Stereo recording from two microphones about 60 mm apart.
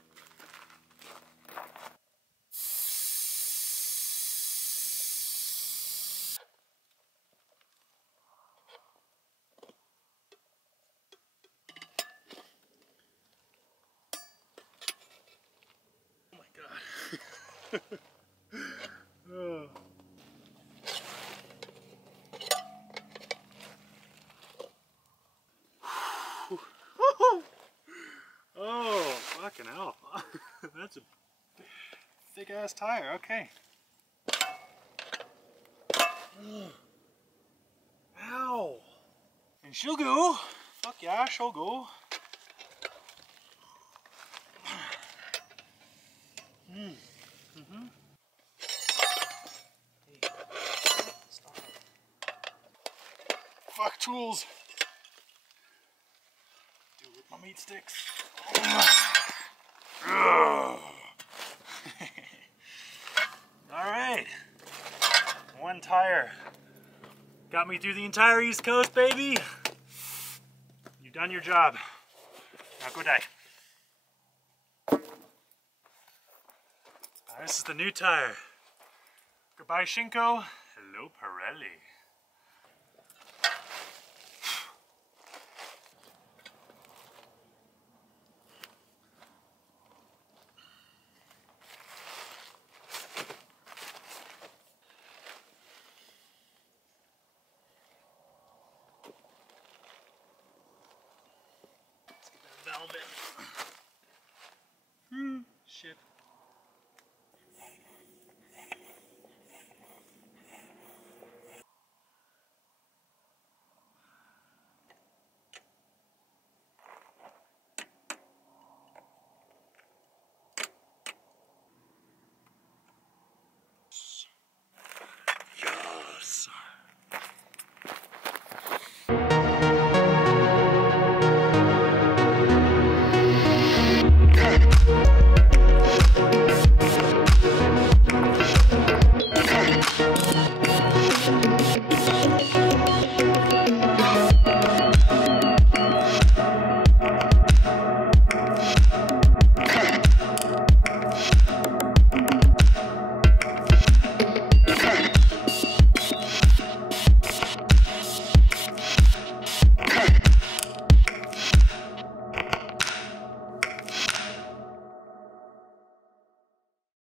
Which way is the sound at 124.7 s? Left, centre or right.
Right.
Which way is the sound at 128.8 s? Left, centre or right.
Centre.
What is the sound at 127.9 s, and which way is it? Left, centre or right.
Walk, right.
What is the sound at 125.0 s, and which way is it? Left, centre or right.
Skateboard, centre.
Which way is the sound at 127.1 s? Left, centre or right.
Centre.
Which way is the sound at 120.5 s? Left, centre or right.
Centre.